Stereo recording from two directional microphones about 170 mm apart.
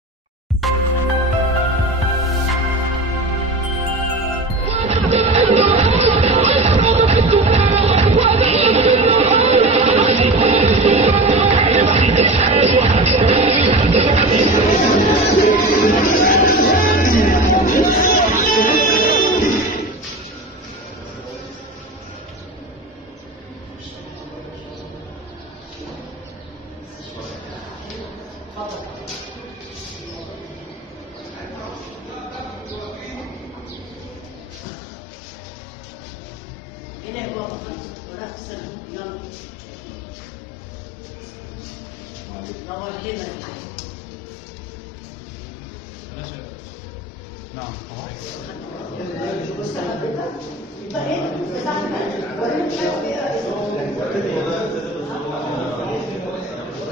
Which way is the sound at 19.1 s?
50° left (ahead or behind).